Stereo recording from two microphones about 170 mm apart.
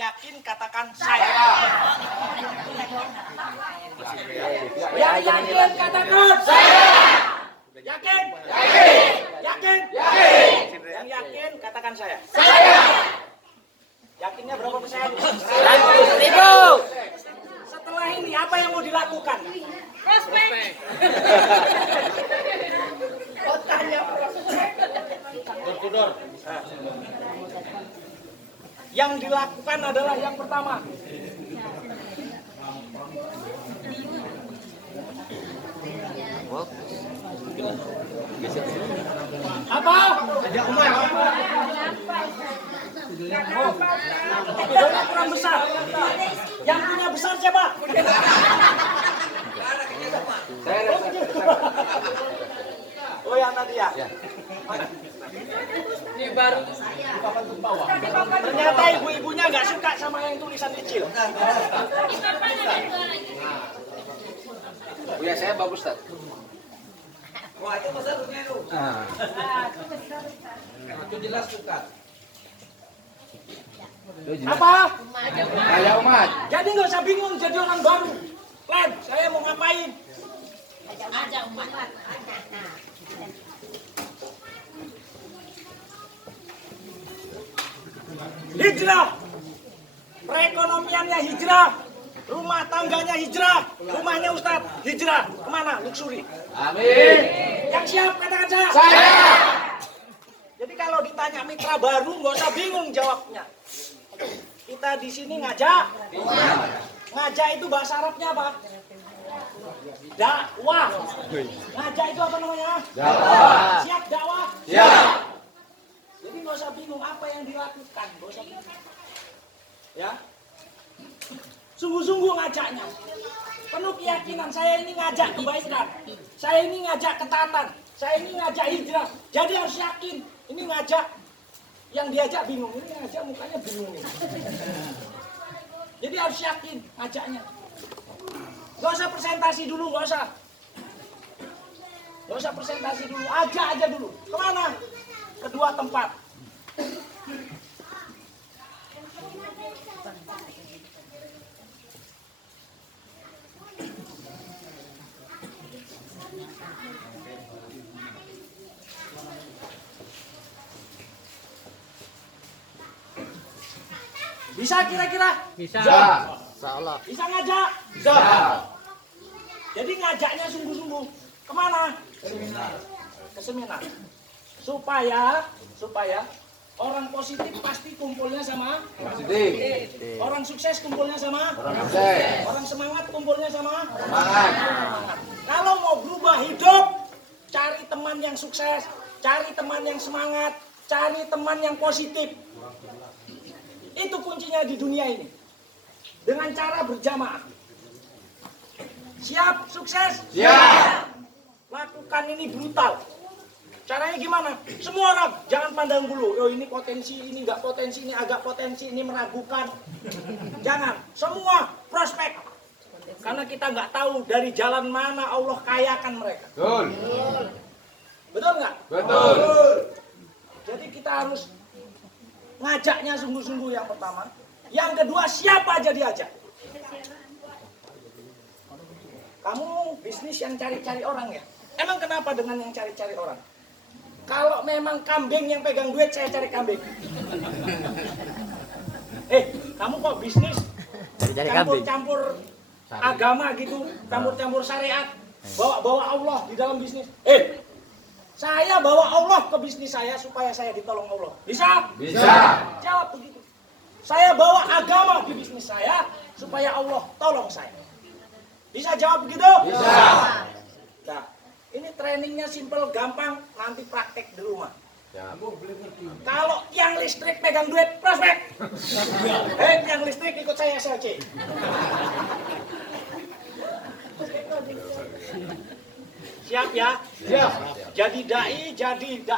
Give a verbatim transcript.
Yakin katakan saya. Yang yakin katakan saya. Yakin? Yakin. Yakin? Yakin. Yang yakin katakan saya. Saya. Yakinnya berapa persen? seratus ribu. Setelah ini apa yang mau dilakukan? Prospek. Oh, tanya prospek. Door. Yang dilakukan adalah yang pertama. Apa? Ajak Umar. Oh, videonya kurang besar. Yang punya besar siapa? Oh, yang tadi ya? Ini baru papan ke bawah. Ternyata ibu-ibunya nggak suka sama yang tulisan kecil. Ya saya bagus tak. Wah itu besarnya itu. Ah. Itu jelas suka. Apa? Ayah umat. Jadi nggak usah bingung jadi orang baru. Len, saya mau ngapain? Aja umat. Hijrah, perekonomiannya hijrah, rumah tangganya hijrah, rumahnya Ustadz hijrah, kemana? Luxury. Amin. Yang siap katakan saya. Saya. Jadi kalau ditanya mitra baru nggak usah bingung jawabnya. Kita di sini ngajak. Ngajak itu bahasa Arabnya apa? Dakwah. Ngajak itu apa namanya? Dakwah. Siap dakwah? Siap. Jadi nggak usah bingung apa yang dilakukan, nggak usah bingung. Ya, sungguh-sungguh ngajaknya. Penuh keyakinan saya ini ngajak kebaikan, saya ini ngajak ketaatan, saya ini ngajak hijrah. Jadi harus yakin ini ngajak, yang diajak bingung, ini ngajak mukanya bingung. Jadi harus yakin ngajaknya. Nggak usah presentasi dulu, nggak usah. Nggak usah presentasi dulu, ajak aja dulu. Kemana? Kedua tempat. Bisa kira-kira? Bisa. Insyaallah. Bisa ngajak? Bisa. Jadi ngajaknya sungguh-sungguh. Kemana? Seminar. Ke seminar. Supaya supaya orang positif pasti kumpulnya sama positif. Orang sukses kumpulnya sama orang sukses. Orang semangat kumpulnya sama semangat. Nah, kalau mau berubah hidup, cari teman yang sukses, cari teman yang semangat, cari teman yang positif. Itu kuncinya di dunia ini. Dengan cara berjamaah. Siap sukses? Siap. Lakukan ini brutal. Caranya gimana? Semua orang jangan pandang bulu. Oh ini potensi, ini enggak potensi, ini agak potensi, ini meragukan. Jangan. Semua prospek. Karena kita nggak tahu dari jalan mana Allah kayakan mereka. Betul. Betul nggak? Betul. Jadi kita harus ngajaknya sungguh-sungguh yang pertama. Yang kedua siapa aja diajak. Kamu bisnis yang cari-cari orang ya? Emang kenapa dengan yang cari-cari orang? Kalau memang kambing yang pegang duit, saya cari kambing. Eh, kamu kok bisnis campur-campur agama gitu, campur-campur syariat, bawa-bawa Allah di dalam bisnis. Eh, saya bawa Allah ke bisnis saya supaya saya ditolong Allah. Bisa? Bisa. Jawab begitu. Saya bawa agama di bisnis saya supaya Allah tolong saya. Bisa jawab begitu? Bisa. Nah, ini trainingnya simple, gampang, nanti praktek di rumah. Ya. Kalau tiang listrik pegang duit, prospek. Eh, tiang listrik ikut saya S L C. Siap ya? Siap. Jadi dai, jadi dai.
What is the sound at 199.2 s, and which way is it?
A woman's voice, 20° right (ahead or behind).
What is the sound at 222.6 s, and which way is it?
A woman's voice, 20° right (ahead or behind).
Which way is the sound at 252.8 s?
15° right (ahead or behind).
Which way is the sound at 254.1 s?
20° right (ahead or behind).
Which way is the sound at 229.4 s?
20° right (ahead or behind).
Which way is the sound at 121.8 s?
30° left (ahead or behind).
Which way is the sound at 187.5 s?
30° right (ahead or behind).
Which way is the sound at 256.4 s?
20° right (ahead or behind).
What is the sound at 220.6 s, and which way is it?
A woman's voice, 25° right (ahead or behind).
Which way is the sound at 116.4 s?
30° left (ahead or behind).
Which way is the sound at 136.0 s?
30° left (ahead or behind).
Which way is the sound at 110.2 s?
20° left (ahead or behind).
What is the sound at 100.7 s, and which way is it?
Speech, 5° right (ahead or behind).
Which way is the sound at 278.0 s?
5° right (ahead or behind).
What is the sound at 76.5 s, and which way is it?
A man's voice, 15° right (ahead or behind).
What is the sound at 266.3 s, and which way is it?
Speech, 20° right (ahead or behind).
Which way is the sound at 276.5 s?
5° right (ahead or behind).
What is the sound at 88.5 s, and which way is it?
A man's voice, 10° right (ahead or behind).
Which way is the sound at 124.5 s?
35° left (ahead or behind).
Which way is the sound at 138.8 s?
15° left (ahead or behind).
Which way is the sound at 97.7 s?
20° right (ahead or behind).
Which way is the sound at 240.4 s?
10° right (ahead or behind).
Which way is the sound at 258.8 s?
20° right (ahead or behind).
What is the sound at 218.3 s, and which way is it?
A woman's voice, 25° right (ahead or behind).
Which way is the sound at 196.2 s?
15° right (ahead or behind).